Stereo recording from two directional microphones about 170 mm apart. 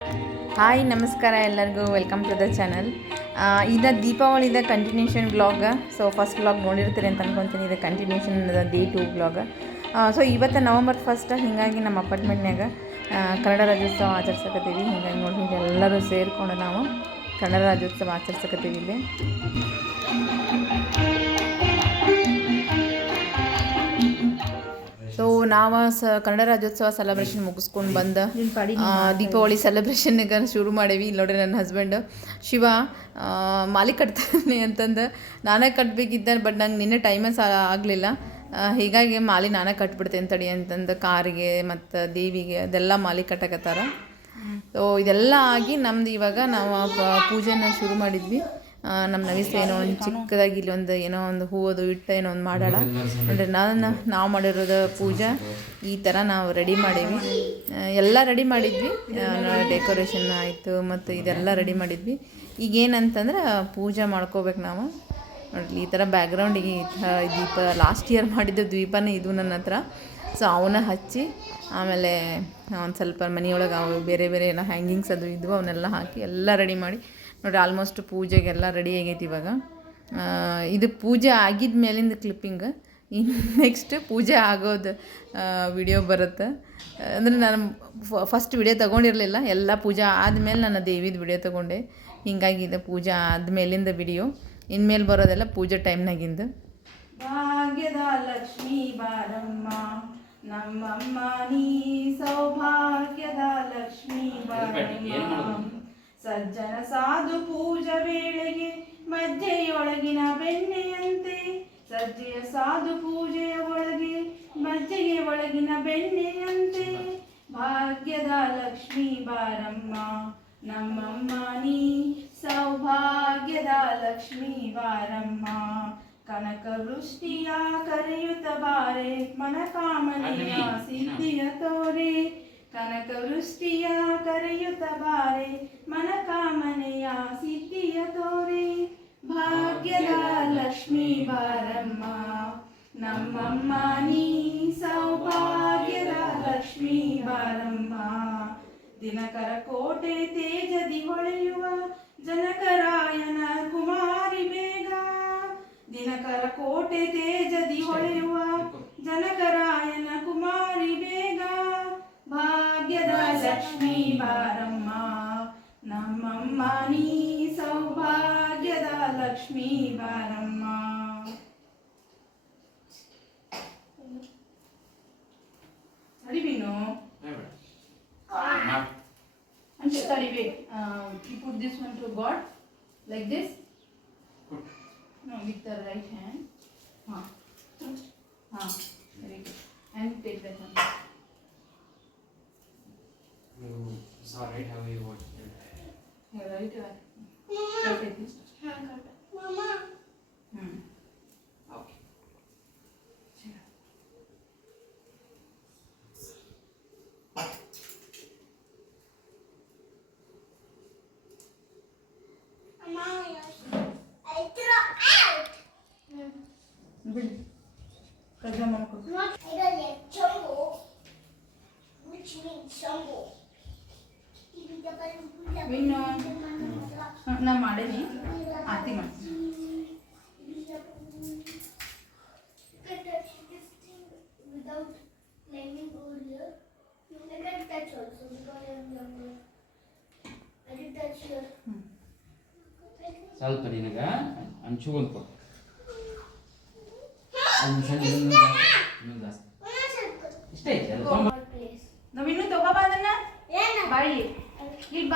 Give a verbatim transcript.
Hi ನಮಸ್ಕಾರ ಎಲ್ಲರಿಗೂ, welcome to the channel. ಇದು ದೀಪಾವಳಿದ continuation vlog. So first vlog ನೋಡಿರ್ತೀರಿ ಅಂತ ಅನ್ಕೊತೀನಿ. ಇದು continuation day to vlog. So ಇವತ್ತು ನವಂಬರ್ ಫಸ್ಟ್, ಹೀಗಾಗಿ ನಮ್ಮ ಅಪಾರ್ಟ್ಮೆಂಟ್ನಾಗ ಕನ್ನಡ ರಾಜ್ಯೋತ್ಸವ ಆಚರಿಸಕತ್ತೀವಿ. ಹೀಗಾಗಿ ನೋಡಿ ಎಲ್ಲರೂ ಸೇರಿಕೊಂಡು ನಾವು ಕನ್ನಡ ರಾಜ್ಯೋತ್ಸವ ಆಚರಿಸಕತ್ತೀವಿ ಇಲ್ಲಿ. ಸೊ ನಾವು ಸ ಕನ್ನಡ ರಾಜ್ಯೋತ್ಸವ ಸೆಲೆಬ್ರೇಷನ್ ಮುಗಿಸ್ಕೊಂಡು ಬಂದು ದೀಪಾವಳಿ ಸೆಲೆಬ್ರೇಷನ್ಗೆ ಶುರು ಮಾಡೀವಿ. ಇಲ್ಲಿ ನೋಡ್ರಿ ನನ್ನ ಹಸ್ಬೆಂಡ್ ಶಿವ ಮಾಲಿ ಕಟ್ತಾನೆ ಅಂತಂದು ನಾನೇ ಕಟ್ಟಬೇಕಿದ್ದೆ, ಬಟ್ ನಂಗೆ ನಿನ್ನೆ ಟೈಮೇ ಸಹ ಆಗಲಿಲ್ಲ. ಹೀಗಾಗಿ ಮಾಲಿ ನಾನೇ ಕಟ್ಬಿಡ್ತೇನೆ ತಡಿ ಅಂತಂದು ಕಾರಿಗೆ ಮತ್ತು ದೇವಿಗೆ ಅದೆಲ್ಲ ಮಾಲಿ ಕಟ್ಟಕತ್ತಾರ. ಸೊ ಇದೆಲ್ಲ ಆಗಿ ನಮ್ದು ಇವಾಗ ನಾವು ಪೂಜೆನ ಶುರು ಮಾಡಿದ್ವಿ. ನಮ್ಮ ನವಿಸ್ ಏನೋ ಒಂದು ಚಿಕ್ಕದಾಗಿ ಇಲ್ಲಿ ಒಂದು ಏನೋ ಒಂದು ಹೂವದು ಇಟ್ಟು ಏನೋ ಒಂದು ಮಾಡೋಣ ಅಂದರೆ ನಾನು ನಾವು ಮಾಡಿರೋದು ಪೂಜೆ ಈ ಥರ ನಾವು ರೆಡಿ ಮಾಡೀವಿ. ಎಲ್ಲ ರೆಡಿ ಮಾಡಿದ್ವಿ, ಡೆಕೋರೇಷನ್ ಆಯಿತು ಮತ್ತು ಇದೆಲ್ಲ ರೆಡಿ ಮಾಡಿದ್ವಿ. ಈಗೇನಂತಂದ್ರೆ ಪೂಜೆ ಮಾಡ್ಕೋಬೇಕು ನಾವು. ನೋಡಲಿ ಈ ಥರ ಬ್ಯಾಕ್ಗ್ರೌಂಡಿಗೆ ಈ ಥರ ದೀಪ ಲಾಸ್ಟ್ ಇಯರ್ ಮಾಡಿದ್ದು ದ್ವೀಪನೇ ಇದು ನನ್ನ ಹತ್ರ. ಸೊ ಅವನ್ನ ಹಚ್ಚಿ ಆಮೇಲೆ ಒಂದು ಸ್ವಲ್ಪ ಮನೆಯೊಳಗೆ ಅವು ಬೇರೆ ಬೇರೆ ಏನೋ ಹ್ಯಾಂಗಿಂಗ್ಸ್ ಅದು ಇದ್ವು, ಅವನ್ನೆಲ್ಲ ಹಾಕಿ ಎಲ್ಲ ರೆಡಿ ಮಾಡಿ ನೋಡಿರಿ ಆಲ್ಮೋಸ್ಟ್ ಪೂಜೆಗೆಲ್ಲ ರೆಡಿ ಆಗೈತಿ ಇವಾಗ. ಇದು ಪೂಜೆ ಆಗಿದ ಮೇಲಿಂದ ಕ್ಲಿಪ್ಪಿಂಗ್. ಇನ್ನು ನೆಕ್ಸ್ಟ್ ಪೂಜೆ ಆಗೋದು ವಿಡಿಯೋ ಬರುತ್ತೆ. ಅಂದರೆ ನಾನು ಫಸ್ಟ್ ವಿಡಿಯೋ ತೊಗೊಂಡಿರಲಿಲ್ಲ, ಎಲ್ಲ ಪೂಜೆ ಆದಮೇಲೆ ನಾನು ದೇವಿದ ವಿಡಿಯೋ ತೊಗೊಂಡೆ. ಹೀಗಾಗಿ ಇದು ಪೂಜೆ ಆದಮೇಲಿಂದ ವಿಡಿಯೋ, ಇನ್ಮೇಲೆ ಬರೋದೆಲ್ಲ ಪೂಜೆ ಟೈಮ್ನಾಗಿಂದು. ಭಾಗ್ಯದ ಲಕ್ಷ್ಮೀ ಬಾರಮ್ಮ ನಮ್ಮಮ್ಮ ನೀ ಸೌಭಾಗ್ಯದ ಲಕ್ಷ್ಮೀ ಬಾರಮ್ಮ. ಸಜ್ಜನ ಸಾಧು ಪೂಜಾ ವೇಳೆಗೆ ಮಜ್ಜೆಯೊಳಗಿನ ಬೆಣ್ಣೆಯಂತೆ, ಸಜ್ಜೆಯ ಸಾಧು ಪೂಜೆಯ ಒಳಗೆ ಮಜ್ಜೆಗೆ ಒಳಗಿನ ಬೆಣ್ಣೆಯಂತೆ. ಭಾಗ್ಯದ ಲಕ್ಷ್ಮೀ ಬಾರಮ್ಮ ನಮ್ಮಮ್ಮ ನೀ ಸೌಭಾಗ್ಯದ ಲಕ್ಷ್ಮೀ ಬಾರಮ್ಮ. ಕನಕ ವೃಷ್ಟಿಯ ಕರೆಯುತ್ತ ಬಾರೆ ಮನಕಾಮನೆಯ ಸಿದ್ಧಿಯ ತೋರೆ. ಕನಕ ವೃಷ್ಟಿಯ ಕರೆಯುತ್ತ ಬಾರೆ ಮನಕಾಮನೆಯ ಸಿದ್ಧಿಯ ತೋರೆ. ಭಾಗ್ಯದ ಲಕ್ಷ್ಮೀ ಬಾರಮ್ಮ ನಮ್ಮಮ್ಮ ನೀ ಸೌಭಾಗ್ಯದ ಲಕ್ಷ್ಮೀ ಬಾರಮ್ಮ. ದಿನಕರ ಕೋಟೆ ತೇಜದಿ ಹೊಳೆಯುವ ಜನಕರಾಯನ ಕುಮಾರಿ ಬೇಗ. ದಿನಕರ ಕೋಟೆ ತೇಜದಿ ಹೊಳೆಯುವ ಜನಕರಾಯನ ಕುಮಾರಿ ಬೇಗ. ಭಾಗ್ಯದ ಲಕ್ಷ್ಮೀ ಬಾರಮ್ಮ ನಮ್ಮಮ್ಮ ನೀ ಸೌಭಾಗ್ಯದ ಲಕ್ಷ್ಮೀ ಬಾರಮ್ಮ. ಅಡಿಬಿನು and sorry wait uh, you put this one to God like this. Put. No, with the right hand. Ha ha very good. And take that one. You saw right how you watched it. Yeah, right. Cut it this. Ha cut. Mama. Hmm. Okay. Sure. ಬಿಡಿ ಕಜ್ಜಾ ಮಾಡ್ಕೊ. Jumbo, which means jumbo. ಇನ್ನು ನಾ ಮಾಡೀನಿ, ಆರತಿ ಮಾಡ್ತೀನಿ. ಸ್ವಲ್ಪ ನಿನಗ ಅಂಚು ಒಂದು ಕೊಟ್ಟು ಇಷ್ಟ ಐತೆ. ನಾವಿನ್ನೂ ತಗೋಬಾ ಅದನ್ನ ಬಾಯಿ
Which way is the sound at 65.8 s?
20° right (ahead or behind).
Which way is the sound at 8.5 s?
15° right (ahead or behind).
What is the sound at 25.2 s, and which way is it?
A woman's voice, 20° right (ahead or behind).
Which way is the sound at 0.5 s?
20° right (ahead or behind).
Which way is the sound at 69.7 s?
15° right (ahead or behind).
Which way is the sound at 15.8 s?
15° right (ahead or behind).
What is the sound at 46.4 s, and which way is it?
A child's voice, 20° right (ahead or behind).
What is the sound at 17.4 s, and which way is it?
A woman's voice, 10° right (ahead or behind).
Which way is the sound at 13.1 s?
15° right (ahead or behind).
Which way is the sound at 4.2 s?
15° right (ahead or behind).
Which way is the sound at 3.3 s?
20° right (ahead or behind).